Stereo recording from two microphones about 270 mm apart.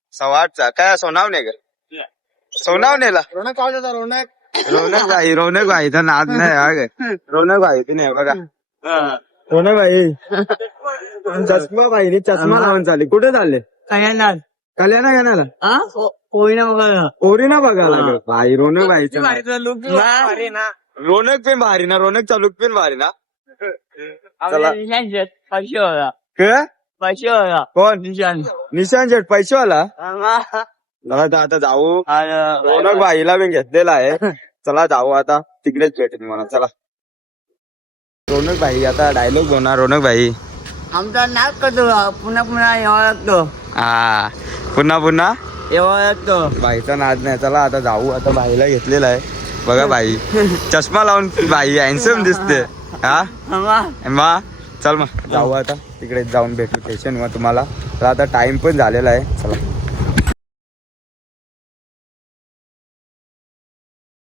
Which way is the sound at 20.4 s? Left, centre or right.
Centre.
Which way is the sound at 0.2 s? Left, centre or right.
Centre.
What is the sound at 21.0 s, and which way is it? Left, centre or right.
A man's voice, right.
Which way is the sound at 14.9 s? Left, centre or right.
Centre.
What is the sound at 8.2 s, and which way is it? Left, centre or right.
A man's voice, centre.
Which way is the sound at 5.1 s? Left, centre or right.
Centre.